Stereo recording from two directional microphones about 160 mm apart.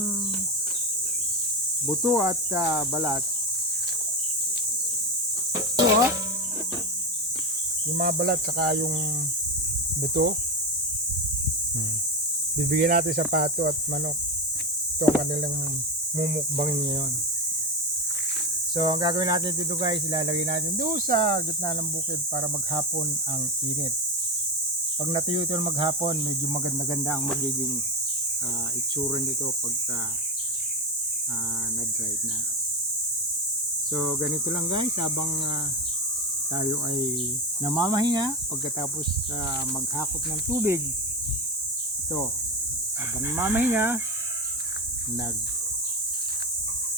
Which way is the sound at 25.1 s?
35° right (ahead or behind).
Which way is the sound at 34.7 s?
30° right (ahead or behind).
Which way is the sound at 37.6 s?
25° right (ahead or behind).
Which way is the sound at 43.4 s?
10° right (ahead or behind).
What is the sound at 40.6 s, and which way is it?
Speech, 15° right (ahead or behind).